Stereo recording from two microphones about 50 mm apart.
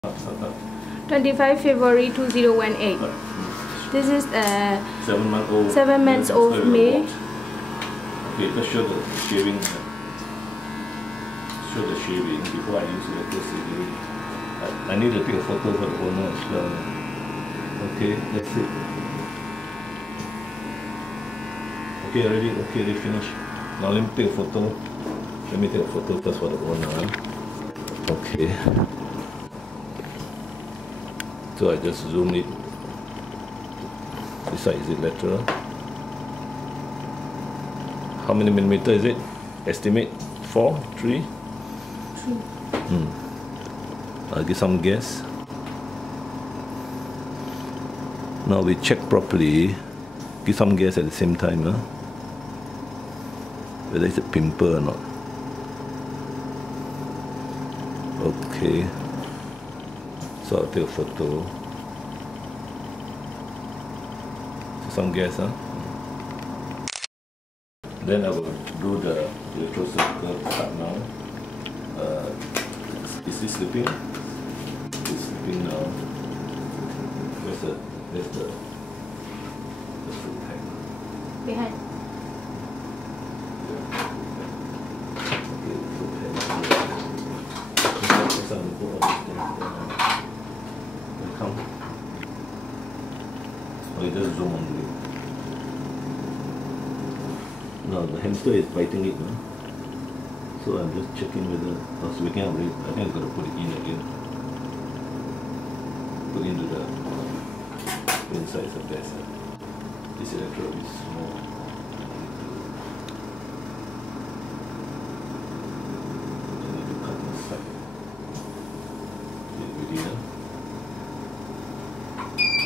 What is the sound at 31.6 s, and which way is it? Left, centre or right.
Speech, centre.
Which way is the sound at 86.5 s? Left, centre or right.
Centre.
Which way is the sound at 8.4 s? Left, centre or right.
Left.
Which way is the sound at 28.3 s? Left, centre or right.
Centre.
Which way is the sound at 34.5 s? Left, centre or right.
Centre.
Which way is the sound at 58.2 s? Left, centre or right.
Centre.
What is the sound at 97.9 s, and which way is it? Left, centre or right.
Speech, centre.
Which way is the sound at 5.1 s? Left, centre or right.
Centre.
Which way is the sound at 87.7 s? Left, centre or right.
Centre.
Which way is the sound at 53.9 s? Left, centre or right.
Centre.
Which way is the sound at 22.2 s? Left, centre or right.
Centre.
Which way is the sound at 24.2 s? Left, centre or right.
Left.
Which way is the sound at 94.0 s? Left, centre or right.
Left.